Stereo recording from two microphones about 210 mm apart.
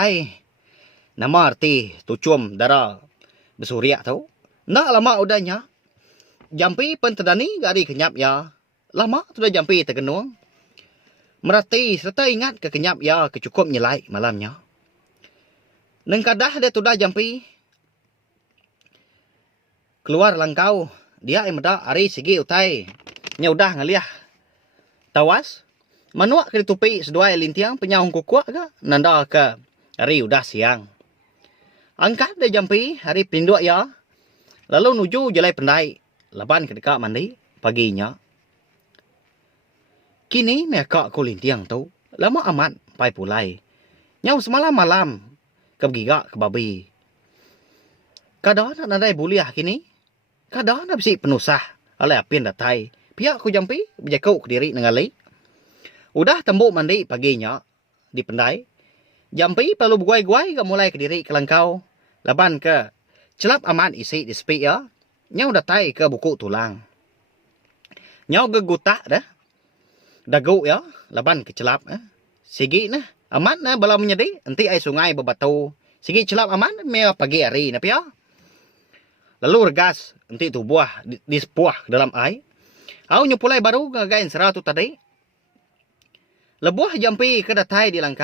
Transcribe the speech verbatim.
ay namarti tucum dara besurya tau nak lama udahnya jampi pentedani gari kenyap ya lama sudah jampi tergenung merati serta ingat ke kenyap ya kecukup nyelai malamnya neng kadah dia sudah jampi keluar langkau dia yang meda hari segi utai nya udah ngaliah tawas manuak ke tupi seduai lintiang penyahung kukuak ke nanda ke hari udah siang angkat dia jampi hari pinduk ya lalu nuju jelai pendai laban ke dekat mandi paginya kini mereka ku lintiang tu lama amat pai pulai nyau semalam malam ke giga ke babi kadang nak nadai buliah kini kadang nak bisi penusah oleh apin datai pihak ku jampi berjakau ke diri nengali udah tembuk mandi paginya di pendai jampi perlu berguai-guai ke mulai ke diri ke langkau laban ke celap aman isi di sepi ya nyau datai ke buku tulang nyau gegutak dah dagu ya laban ke celap eh. Sigi nah aman nah bala menyedi enti ai sungai berbatu sigi celap aman me pagi hari nah ya lalu regas enti tu buah di, di sepuah dalam air au nyupulai baru gagain seratu tadi lebuah jampi ke datai di langkah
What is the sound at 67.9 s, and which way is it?
Speech, 30° left (ahead or behind).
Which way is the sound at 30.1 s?
25° left (ahead or behind).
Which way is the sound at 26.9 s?
30° left (ahead or behind).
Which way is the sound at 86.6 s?
30° left (ahead or behind).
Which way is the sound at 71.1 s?
30° left (ahead or behind).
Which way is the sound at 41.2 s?
25° left (ahead or behind).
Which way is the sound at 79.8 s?
30° left (ahead or behind).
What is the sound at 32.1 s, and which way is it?
Speech, 30° left (ahead or behind).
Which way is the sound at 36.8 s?
30° left (ahead or behind).